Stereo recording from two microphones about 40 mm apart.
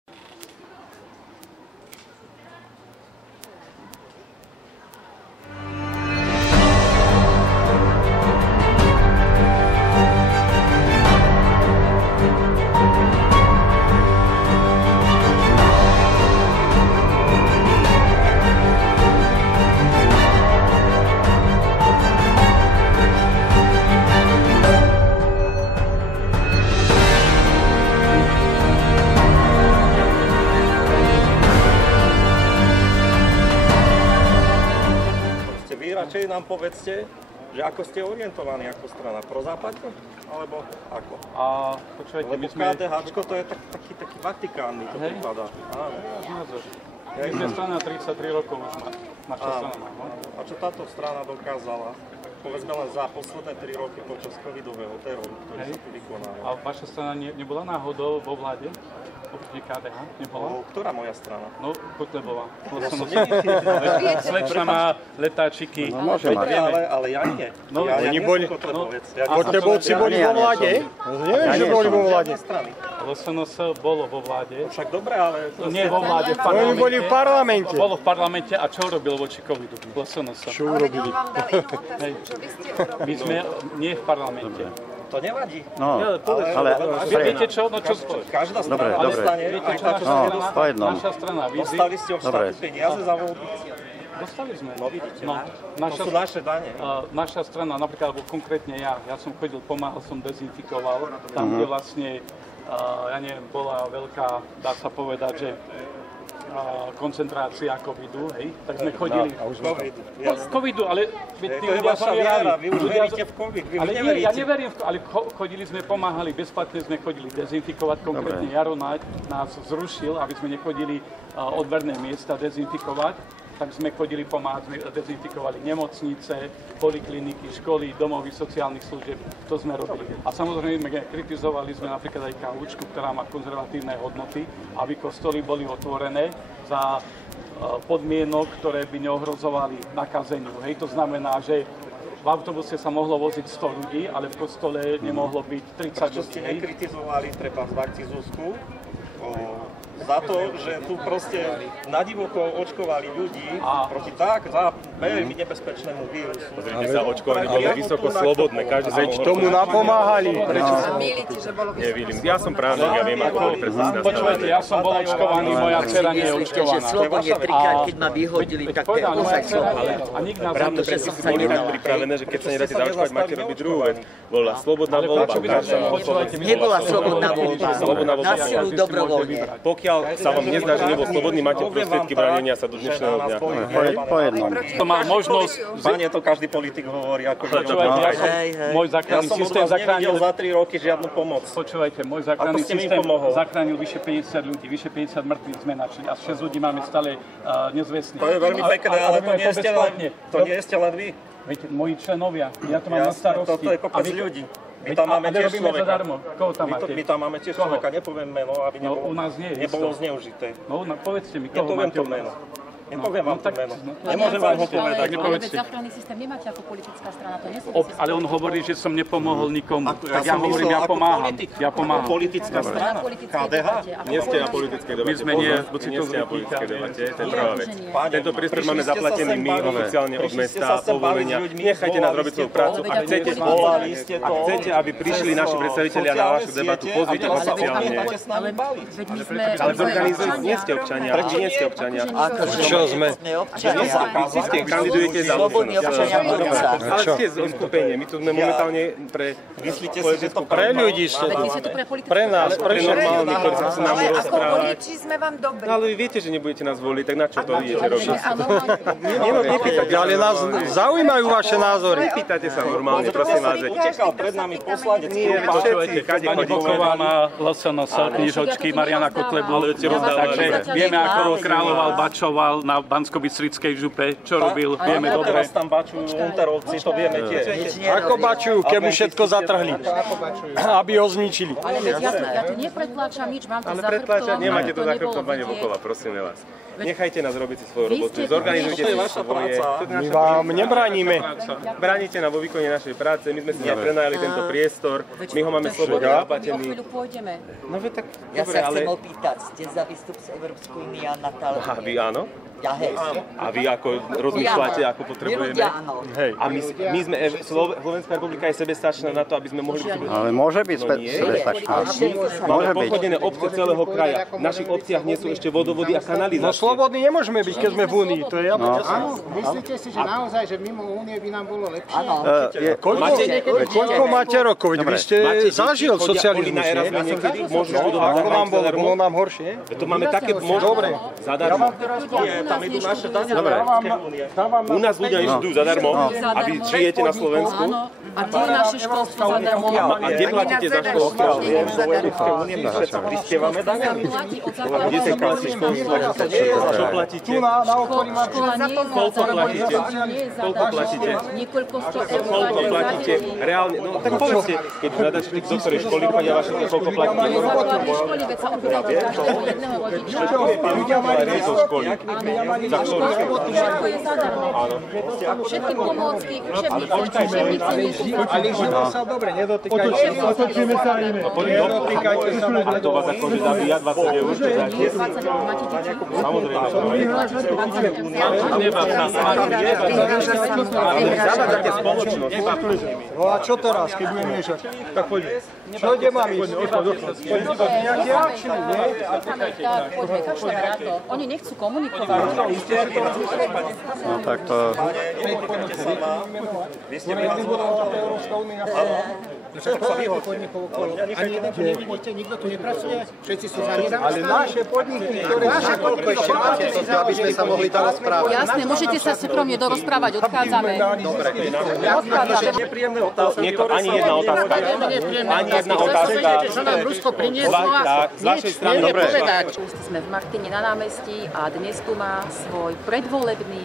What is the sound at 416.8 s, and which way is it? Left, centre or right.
A man's voice, right.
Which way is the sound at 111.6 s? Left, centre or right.
Centre.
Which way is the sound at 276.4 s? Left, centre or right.
Centre.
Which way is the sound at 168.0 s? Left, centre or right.
Right.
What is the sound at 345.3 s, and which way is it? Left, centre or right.
Speech, right.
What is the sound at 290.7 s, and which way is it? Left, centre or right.
Speech, right.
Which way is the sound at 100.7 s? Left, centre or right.
Right.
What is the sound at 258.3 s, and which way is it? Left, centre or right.
Speech, right.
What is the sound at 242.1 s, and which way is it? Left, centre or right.
A man's voice, right.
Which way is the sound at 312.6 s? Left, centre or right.
Centre.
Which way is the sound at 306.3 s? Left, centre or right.
Centre.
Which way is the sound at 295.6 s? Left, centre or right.
Right.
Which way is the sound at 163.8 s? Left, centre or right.
Right.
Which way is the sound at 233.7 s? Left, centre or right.
Centre.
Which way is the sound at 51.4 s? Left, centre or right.
Right.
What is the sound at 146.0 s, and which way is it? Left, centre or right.
Speech, right.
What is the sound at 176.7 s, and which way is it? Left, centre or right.
Speech, right.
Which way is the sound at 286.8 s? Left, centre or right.
Centre.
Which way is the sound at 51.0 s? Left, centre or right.
Right.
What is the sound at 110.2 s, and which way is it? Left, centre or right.
A man's voice, centre.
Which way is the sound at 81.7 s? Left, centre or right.
Centre.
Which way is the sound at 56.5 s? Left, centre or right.
Centre.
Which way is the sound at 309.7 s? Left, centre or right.
Right.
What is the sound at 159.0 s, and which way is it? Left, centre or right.
Speech, right.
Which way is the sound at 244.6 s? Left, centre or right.
Centre.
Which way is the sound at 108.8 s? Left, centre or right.
Right.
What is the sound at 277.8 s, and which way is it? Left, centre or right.
Speech, right.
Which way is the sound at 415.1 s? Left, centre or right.
Right.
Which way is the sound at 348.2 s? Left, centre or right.
Right.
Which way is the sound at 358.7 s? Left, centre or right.
Centre.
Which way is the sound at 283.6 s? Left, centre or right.
Centre.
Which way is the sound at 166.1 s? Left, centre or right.
Right.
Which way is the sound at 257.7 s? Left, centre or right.
Right.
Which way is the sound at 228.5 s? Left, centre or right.
Centre.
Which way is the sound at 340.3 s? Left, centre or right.
Right.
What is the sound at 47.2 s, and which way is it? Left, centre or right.
Speech, centre.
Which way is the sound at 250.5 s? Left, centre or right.
Right.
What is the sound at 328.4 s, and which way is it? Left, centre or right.
Speech, right.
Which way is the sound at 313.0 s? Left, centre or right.
Centre.